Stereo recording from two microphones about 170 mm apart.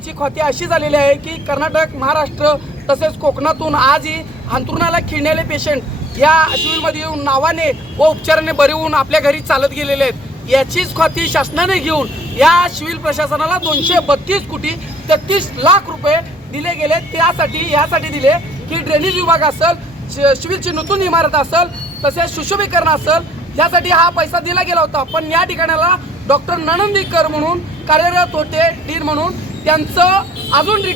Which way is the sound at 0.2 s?
5° right (ahead or behind).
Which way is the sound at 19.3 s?
30° right (ahead or behind).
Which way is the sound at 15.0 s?
30° right (ahead or behind).